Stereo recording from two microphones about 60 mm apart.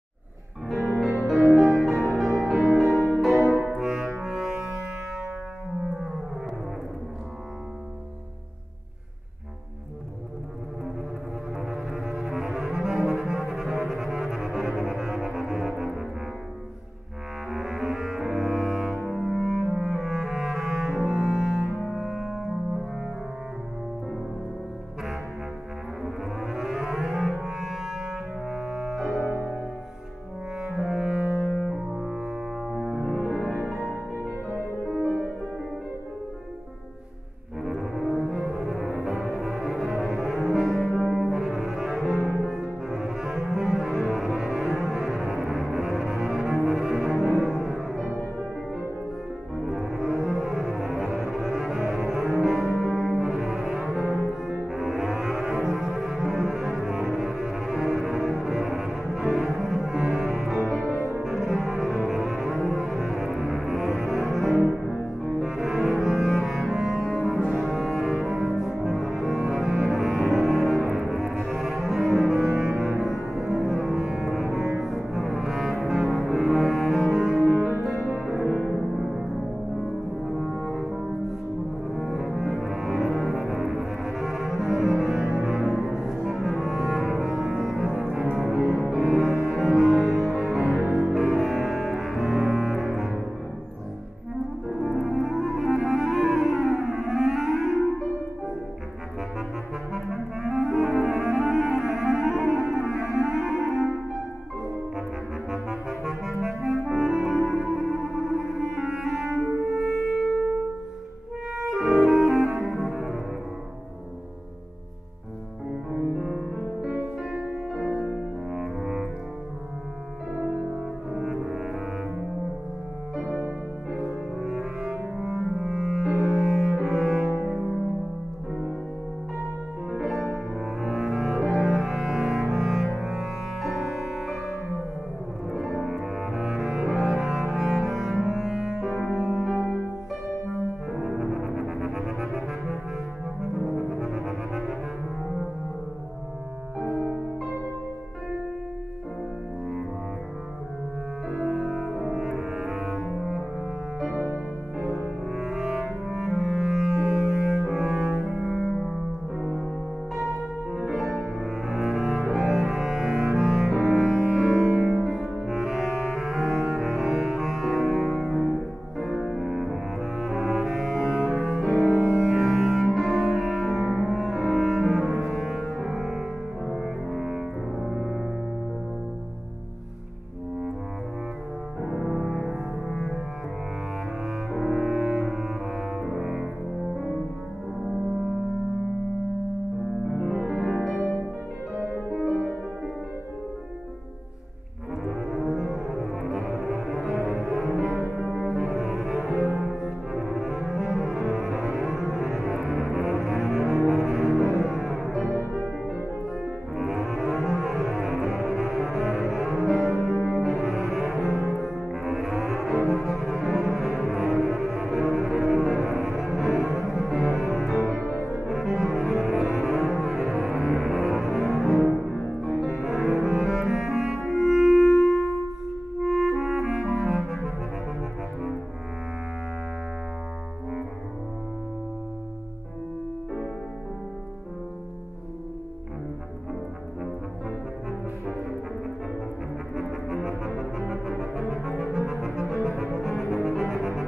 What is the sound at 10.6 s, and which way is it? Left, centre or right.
Music, centre.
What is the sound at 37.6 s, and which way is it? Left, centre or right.
Cello, centre.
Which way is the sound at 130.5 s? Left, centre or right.
Centre.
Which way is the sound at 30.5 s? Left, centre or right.
Centre.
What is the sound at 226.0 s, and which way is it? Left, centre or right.
Clarinet, centre.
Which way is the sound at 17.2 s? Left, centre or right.
Centre.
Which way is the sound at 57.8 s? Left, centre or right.
Centre.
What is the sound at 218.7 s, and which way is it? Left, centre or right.
Cello, centre.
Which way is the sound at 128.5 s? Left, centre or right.
Centre.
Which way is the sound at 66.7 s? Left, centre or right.
Centre.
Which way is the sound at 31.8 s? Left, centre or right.
Centre.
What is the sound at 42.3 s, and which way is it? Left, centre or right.
Cello, centre.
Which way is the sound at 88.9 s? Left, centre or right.
Centre.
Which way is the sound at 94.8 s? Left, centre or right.
Centre.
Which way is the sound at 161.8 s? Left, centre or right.
Centre.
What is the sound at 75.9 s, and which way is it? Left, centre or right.
Cello, centre.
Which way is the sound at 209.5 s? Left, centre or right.
Centre.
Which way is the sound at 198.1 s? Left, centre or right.
Centre.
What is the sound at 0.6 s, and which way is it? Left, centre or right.
Music, centre.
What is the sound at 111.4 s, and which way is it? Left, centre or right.
Music, centre.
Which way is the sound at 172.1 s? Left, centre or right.
Centre.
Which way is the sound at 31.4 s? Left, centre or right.
Centre.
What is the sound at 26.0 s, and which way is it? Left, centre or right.
Music, centre.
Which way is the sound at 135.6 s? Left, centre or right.
Centre.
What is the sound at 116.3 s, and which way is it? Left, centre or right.
Music, centre.